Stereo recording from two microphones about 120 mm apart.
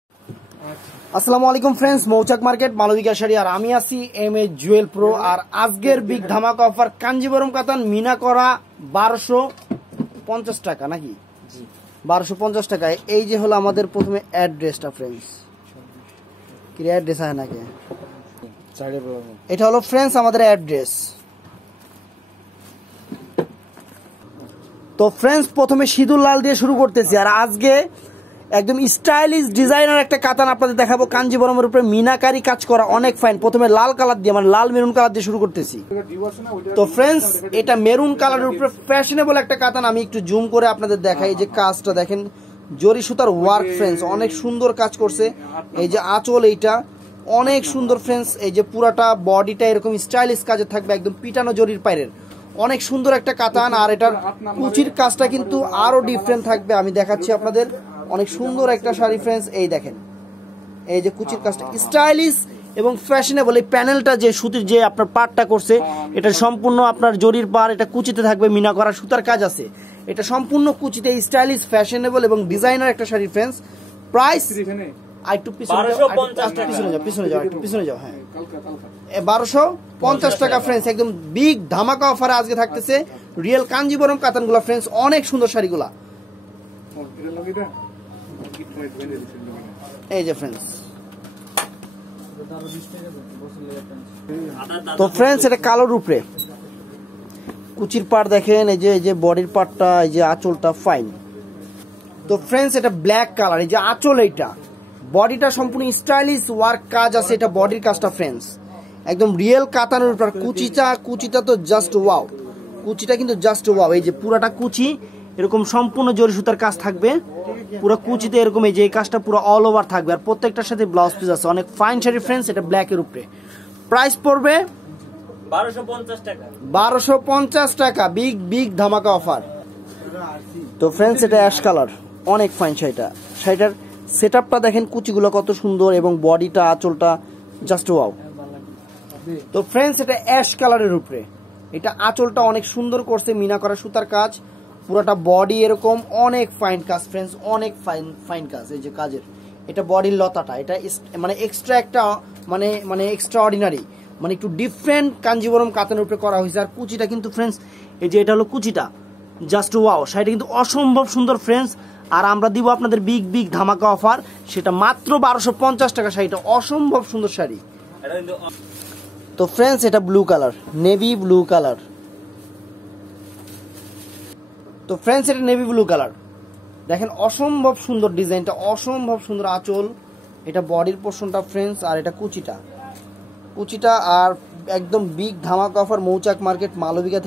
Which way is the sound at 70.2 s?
5° left (ahead or behind).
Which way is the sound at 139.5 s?
15° left (ahead or behind).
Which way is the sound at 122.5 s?
15° right (ahead or behind).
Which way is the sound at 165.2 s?
Centre (ahead or behind).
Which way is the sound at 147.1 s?
Centre (ahead or behind).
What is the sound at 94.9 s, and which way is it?
Speech, 10° left (ahead or behind).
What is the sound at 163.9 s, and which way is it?
Speech, centre (ahead or behind).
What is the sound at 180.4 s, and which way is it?
Speech, 10° right (ahead or behind).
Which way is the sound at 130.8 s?
15° left (ahead or behind).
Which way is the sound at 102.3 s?
5° left (ahead or behind).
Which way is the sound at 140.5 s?
15° left (ahead or behind).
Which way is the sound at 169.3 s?
Centre (ahead or behind).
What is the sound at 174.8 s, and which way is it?
Speech, 5° left (ahead or behind).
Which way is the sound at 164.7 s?
10° right (ahead or behind).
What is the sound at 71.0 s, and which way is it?
Speech, 15° right (ahead or behind).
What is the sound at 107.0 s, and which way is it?
Speech, centre (ahead or behind).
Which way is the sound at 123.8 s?
5° right (ahead or behind).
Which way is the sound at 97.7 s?
10° left (ahead or behind).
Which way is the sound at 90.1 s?
5° right (ahead or behind).